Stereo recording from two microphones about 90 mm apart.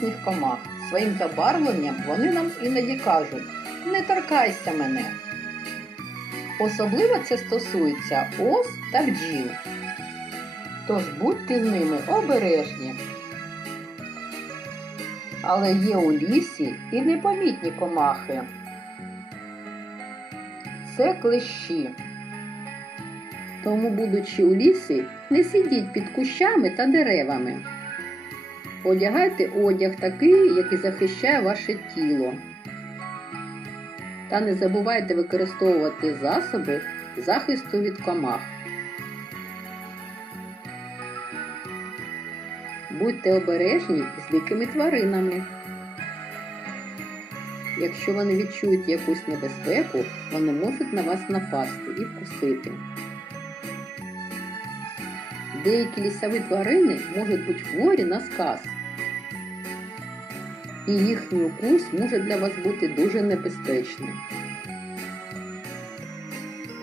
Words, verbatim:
комах. Своїм забарвленням вони нам іноді кажуть: не торкайся мене. Особливо це стосується ос та бджіл. Тож будьте з ними обережні. Але є у лісі і непомітні комахи. Це клещі. Тому, будучи у лісі, не сидіть під кущами та деревами. Одягайте одяг такий, який захищає ваше тіло. Та не забувайте використовувати засоби захисту від комах. Будьте обережні з дикими тваринами. Якщо вони відчують якусь небезпеку, вони можуть на вас напасти і вкусити. Деякі лісові тварини можуть бути хворі на сказ. І їхній укус може для вас бути дуже небезпечним.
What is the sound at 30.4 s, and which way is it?
A woman's voice, 65° left (ahead or behind).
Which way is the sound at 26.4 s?
60° left (ahead or behind).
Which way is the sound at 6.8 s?
50° left (ahead or behind).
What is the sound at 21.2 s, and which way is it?
Speech, 55° left (ahead or behind).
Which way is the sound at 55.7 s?
10° left (ahead or behind).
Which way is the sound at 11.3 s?
50° left (ahead or behind).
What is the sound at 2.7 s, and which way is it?
Speech, 50° left (ahead or behind).